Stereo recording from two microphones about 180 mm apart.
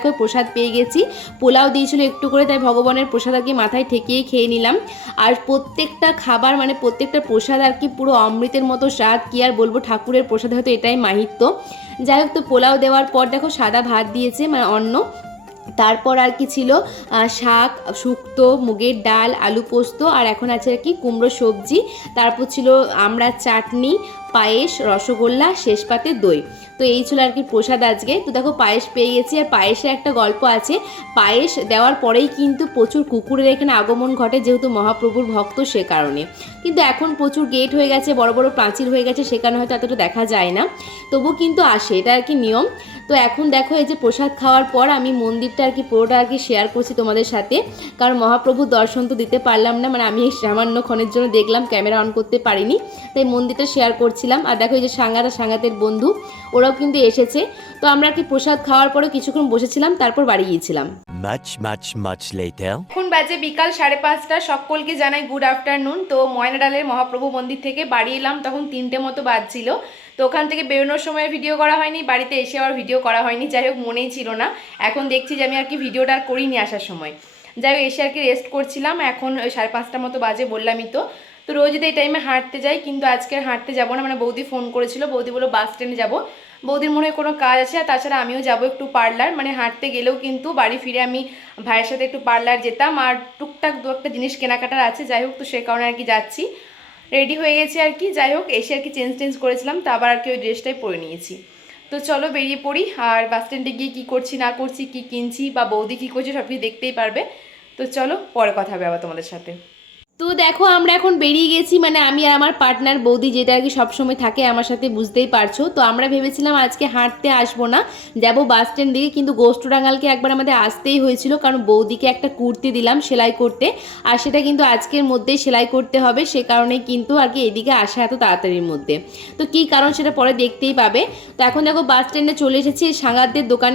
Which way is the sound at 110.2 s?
30° left (ahead or behind).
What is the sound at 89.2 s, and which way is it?
A woman's voice, 5° right (ahead or behind).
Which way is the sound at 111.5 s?
30° left (ahead or behind).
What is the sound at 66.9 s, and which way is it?
A woman's voice, 5° right (ahead or behind).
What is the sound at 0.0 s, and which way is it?
Speech, 35° left (ahead or behind).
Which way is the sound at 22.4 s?
30° left (ahead or behind).